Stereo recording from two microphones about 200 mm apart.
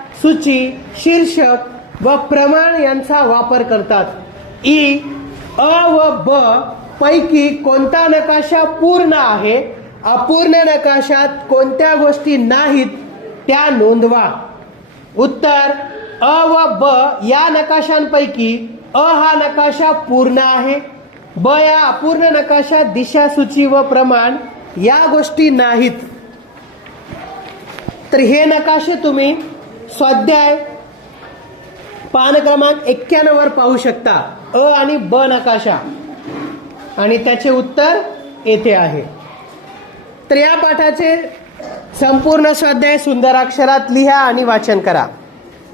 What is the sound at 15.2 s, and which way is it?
A man's voice, 30° left (ahead or behind).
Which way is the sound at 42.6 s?
55° left (ahead or behind).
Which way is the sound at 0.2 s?
40° left (ahead or behind).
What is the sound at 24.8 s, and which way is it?
Speech, 50° left (ahead or behind).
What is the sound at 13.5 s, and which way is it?
A man's voice, 40° left (ahead or behind).